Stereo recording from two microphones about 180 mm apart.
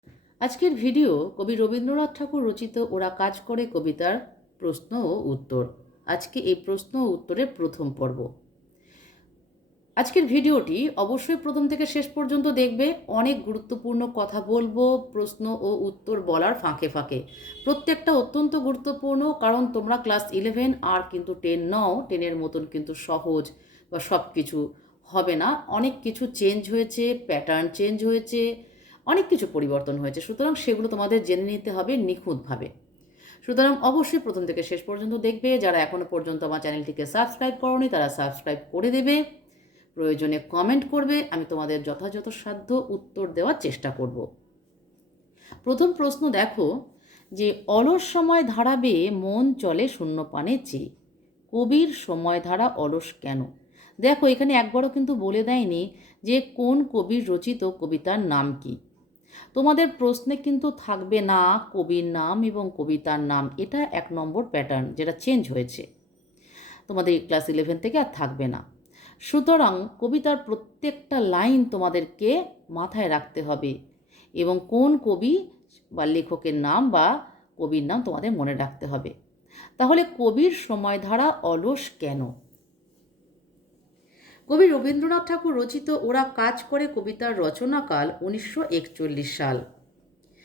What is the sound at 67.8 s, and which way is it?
A woman's voice, 40° left (ahead or behind).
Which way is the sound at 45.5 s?
40° left (ahead or behind).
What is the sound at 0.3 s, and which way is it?
A woman's voice, 40° left (ahead or behind).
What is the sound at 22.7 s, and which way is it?
Speech, 45° left (ahead or behind).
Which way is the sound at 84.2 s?
55° left (ahead or behind).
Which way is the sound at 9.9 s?
45° left (ahead or behind).